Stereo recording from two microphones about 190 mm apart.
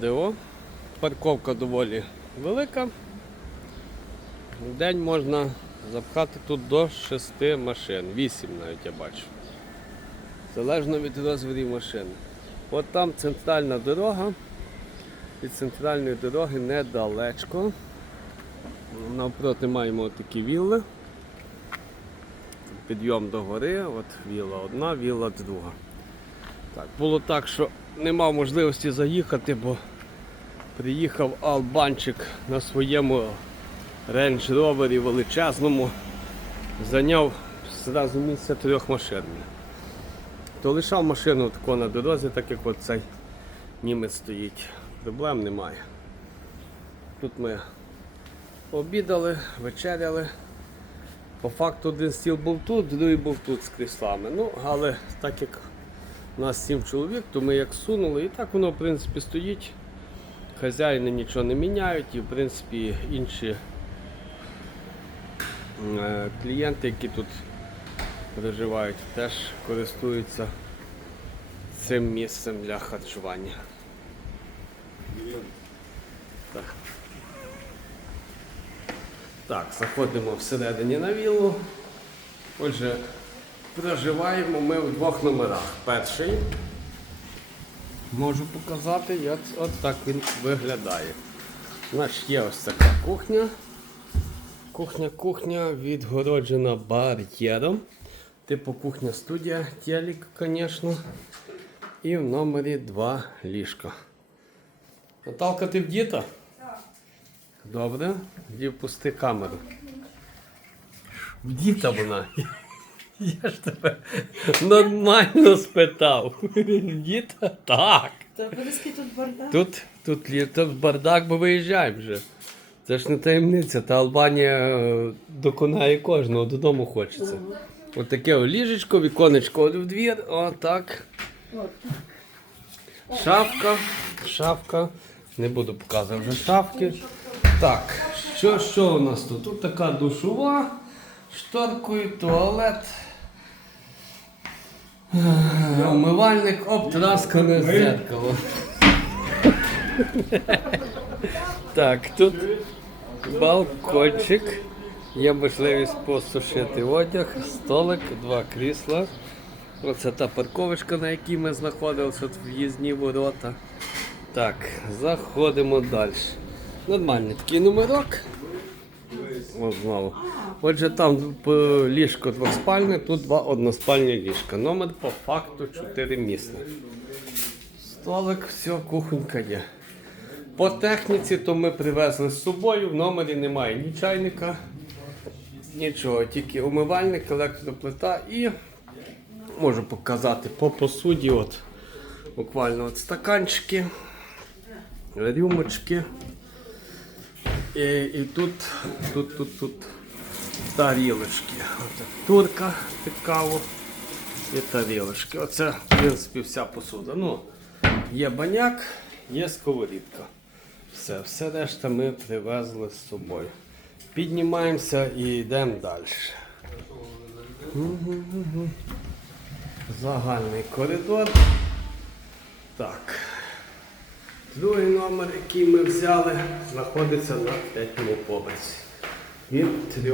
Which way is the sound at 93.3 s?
10° right (ahead or behind).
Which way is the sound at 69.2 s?
Centre (ahead or behind).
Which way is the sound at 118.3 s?
45° left (ahead or behind).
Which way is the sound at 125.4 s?
Centre (ahead or behind).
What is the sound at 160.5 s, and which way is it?
Speech, 10° left (ahead or behind).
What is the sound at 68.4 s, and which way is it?
Speech, centre (ahead or behind).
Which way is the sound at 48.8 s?
5° right (ahead or behind).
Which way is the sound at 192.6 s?
10° right (ahead or behind).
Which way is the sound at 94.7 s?
20° right (ahead or behind).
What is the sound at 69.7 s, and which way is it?
Speech, 10° left (ahead or behind).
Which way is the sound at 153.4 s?
15° right (ahead or behind).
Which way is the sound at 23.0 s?
5° right (ahead or behind).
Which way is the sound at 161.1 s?
10° left (ahead or behind).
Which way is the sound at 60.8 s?
Centre (ahead or behind).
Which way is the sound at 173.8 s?
5° right (ahead or behind).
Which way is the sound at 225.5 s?
10° left (ahead or behind).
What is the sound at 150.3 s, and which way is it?
Speech, 5° right (ahead or behind).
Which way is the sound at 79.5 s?
5° right (ahead or behind).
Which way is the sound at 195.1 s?
10° right (ahead or behind).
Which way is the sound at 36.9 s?
Centre (ahead or behind).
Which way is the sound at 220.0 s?
15° right (ahead or behind).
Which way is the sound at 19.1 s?
20° right (ahead or behind).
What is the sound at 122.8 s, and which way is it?
Speech, 10° right (ahead or behind).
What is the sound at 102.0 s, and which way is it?
Speech, 10° right (ahead or behind).